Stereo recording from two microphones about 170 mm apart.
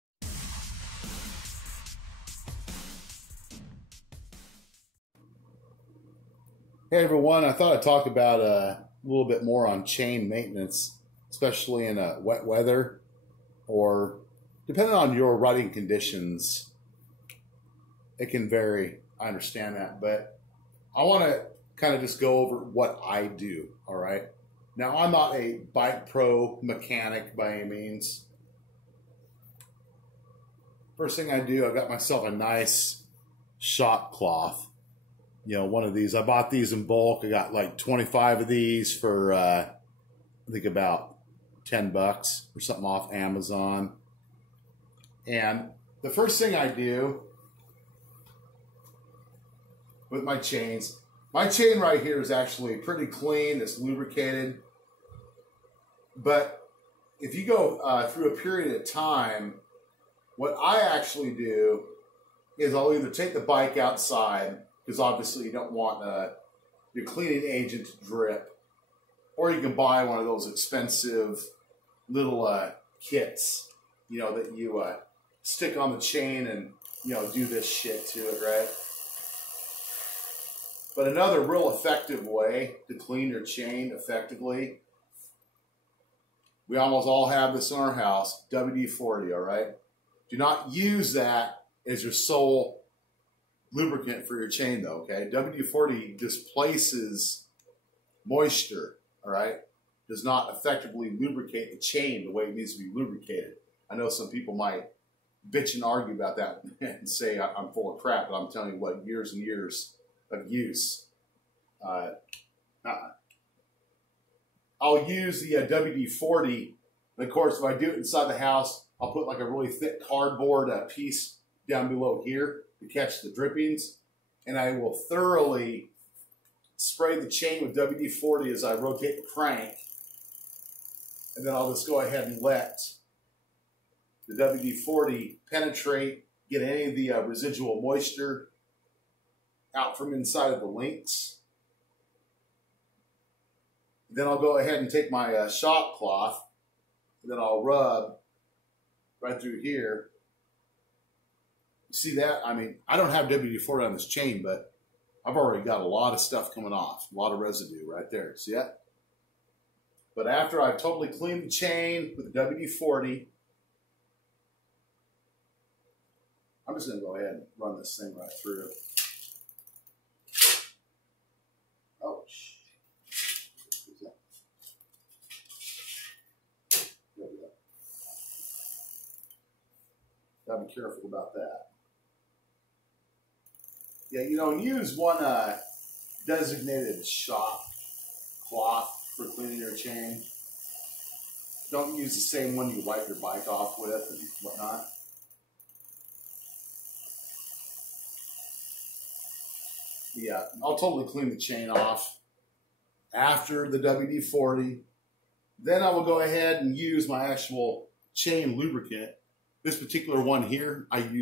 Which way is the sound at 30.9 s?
45° left (ahead or behind).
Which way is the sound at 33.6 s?
45° left (ahead or behind).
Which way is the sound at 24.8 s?
65° left (ahead or behind).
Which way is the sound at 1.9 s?
Centre (ahead or behind).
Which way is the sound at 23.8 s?
60° left (ahead or behind).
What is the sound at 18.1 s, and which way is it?
Speech, 50° left (ahead or behind).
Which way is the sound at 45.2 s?
65° left (ahead or behind).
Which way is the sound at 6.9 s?
45° left (ahead or behind).